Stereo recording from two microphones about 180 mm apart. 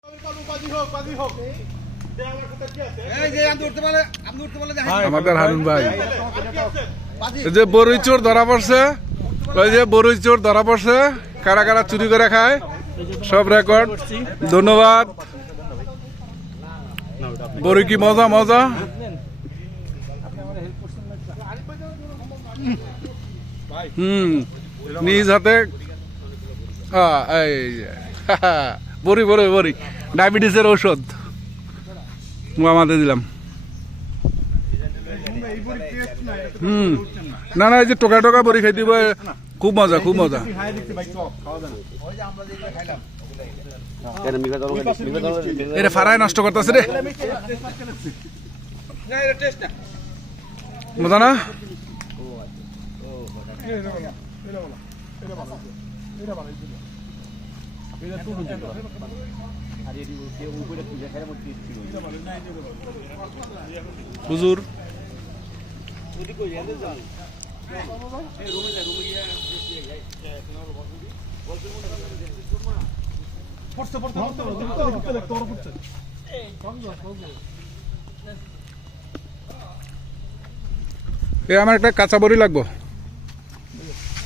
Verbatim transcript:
আমাদের হারুন ভাই এই যে বড়ই চোর ধরা পড়ছে, ওই যে বড়ই চোর ধরা পড়ছে, কারা কারা চুরি করে খায় সব রেকর্ড। ধন্যবাদ। বড়ই কি মজা মজা। হুম নিজ হাতে বড়ি বড়ি বড়ি ডায়াবেটিসের ঔষধ আমাদের দিলাম। হুম না না এই যে টোকা টোকা বড়ি খাই দিব, খুব মজা খুব মজা। এটা ফারাই নষ্ট করতেছে রে, মজা না? হুজুর আমার একটা কাঁচা বড়ি লাগবো।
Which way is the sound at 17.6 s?
Centre (ahead or behind).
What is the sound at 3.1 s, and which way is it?
Speech, 70° left (ahead or behind).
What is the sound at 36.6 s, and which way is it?
A man's voice, 10° left (ahead or behind).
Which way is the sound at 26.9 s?
Centre (ahead or behind).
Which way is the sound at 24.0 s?
5° left (ahead or behind).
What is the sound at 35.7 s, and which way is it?
Speech, 70° left (ahead or behind).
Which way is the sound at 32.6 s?
5° right (ahead or behind).